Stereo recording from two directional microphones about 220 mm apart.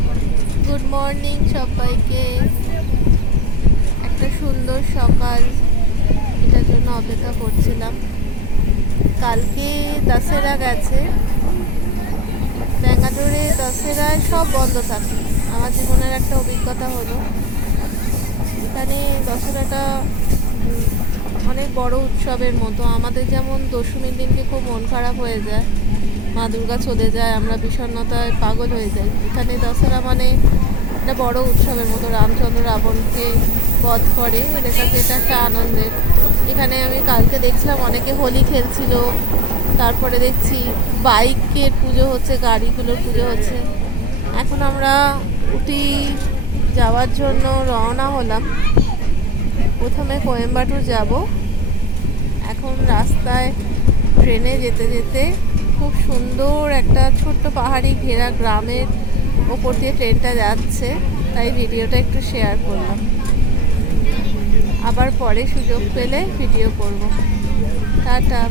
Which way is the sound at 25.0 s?
20° right (ahead or behind).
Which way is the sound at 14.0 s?
20° right (ahead or behind).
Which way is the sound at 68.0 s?
15° right (ahead or behind).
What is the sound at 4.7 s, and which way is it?
Speech, 15° right (ahead or behind).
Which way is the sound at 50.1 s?
15° right (ahead or behind).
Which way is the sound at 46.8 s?
15° right (ahead or behind).